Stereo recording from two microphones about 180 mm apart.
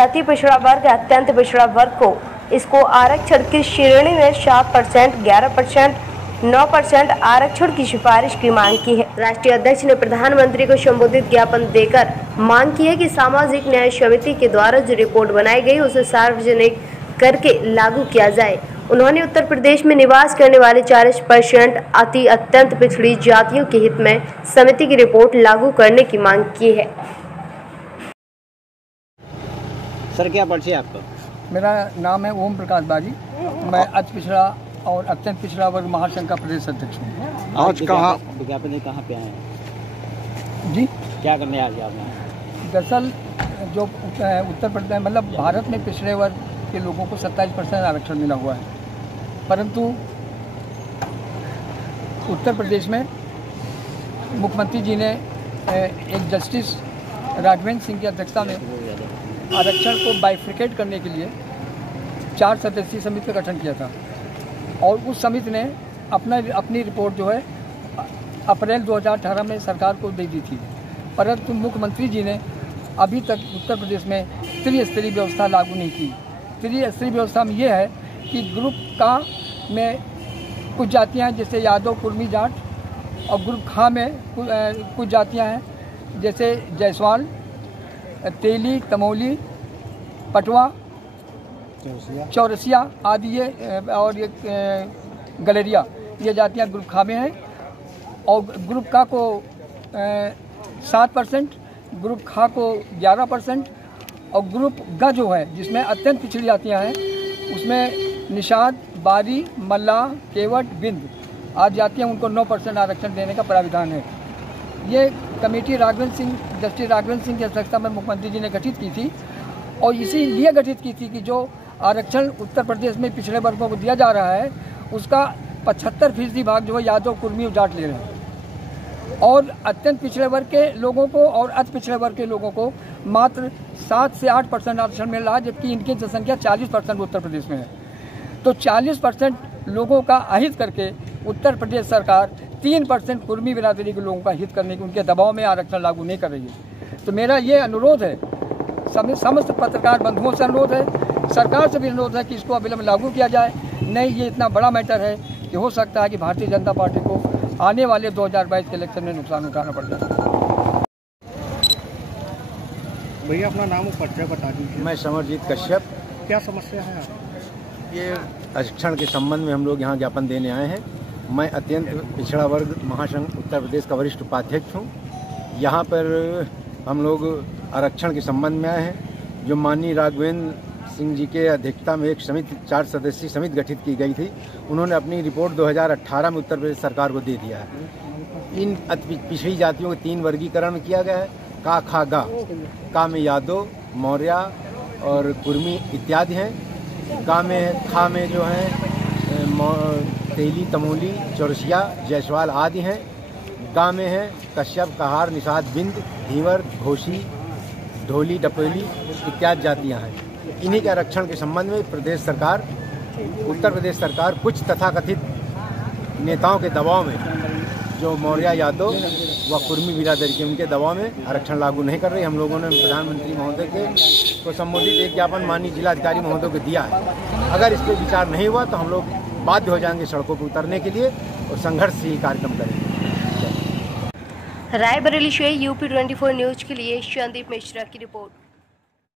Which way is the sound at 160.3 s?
60° right (ahead or behind).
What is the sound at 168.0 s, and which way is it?
Speech, centre (ahead or behind).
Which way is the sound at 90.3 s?
5° right (ahead or behind).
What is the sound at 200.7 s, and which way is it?
Speech, 5° right (ahead or behind).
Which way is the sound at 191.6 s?
5° right (ahead or behind).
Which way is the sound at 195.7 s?
Centre (ahead or behind).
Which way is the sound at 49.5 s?
5° right (ahead or behind).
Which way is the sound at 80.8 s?
5° right (ahead or behind).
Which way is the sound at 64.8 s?
5° right (ahead or behind).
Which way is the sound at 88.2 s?
5° right (ahead or behind).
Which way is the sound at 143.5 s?
10° right (ahead or behind).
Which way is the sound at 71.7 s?
10° right (ahead or behind).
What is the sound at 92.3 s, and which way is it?
Speech, 5° right (ahead or behind).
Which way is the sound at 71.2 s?
10° right (ahead or behind).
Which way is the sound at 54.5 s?
5° right (ahead or behind).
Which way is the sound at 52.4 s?
5° right (ahead or behind).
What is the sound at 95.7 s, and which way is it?
Speech, 5° right (ahead or behind).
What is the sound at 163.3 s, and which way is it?
Speech, 60° right (ahead or behind).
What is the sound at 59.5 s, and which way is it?
Speech, 5° right (ahead or behind).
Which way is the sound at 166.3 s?
55° right (ahead or behind).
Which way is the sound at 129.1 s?
10° right (ahead or behind).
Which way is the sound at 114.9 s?
5° right (ahead or behind).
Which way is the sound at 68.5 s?
10° right (ahead or behind).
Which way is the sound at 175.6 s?
Centre (ahead or behind).